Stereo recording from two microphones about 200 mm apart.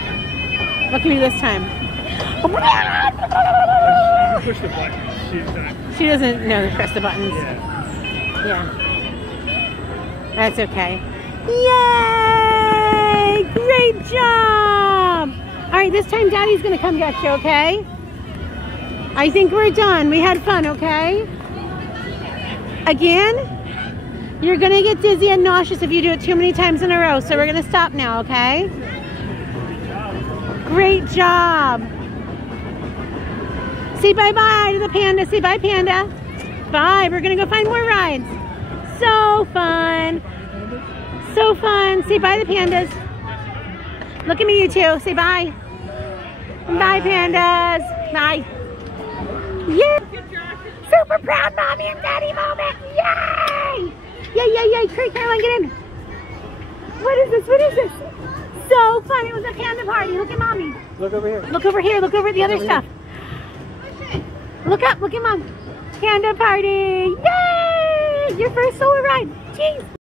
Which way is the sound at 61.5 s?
Centre (ahead or behind).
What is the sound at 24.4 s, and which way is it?
Speech, 15° right (ahead or behind).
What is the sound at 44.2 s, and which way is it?
Speech, 10° right (ahead or behind).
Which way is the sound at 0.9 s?
20° right (ahead or behind).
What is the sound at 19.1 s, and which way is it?
Speech, 10° right (ahead or behind).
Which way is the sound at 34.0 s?
15° right (ahead or behind).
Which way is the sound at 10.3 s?
20° right (ahead or behind).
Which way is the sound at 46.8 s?
10° right (ahead or behind).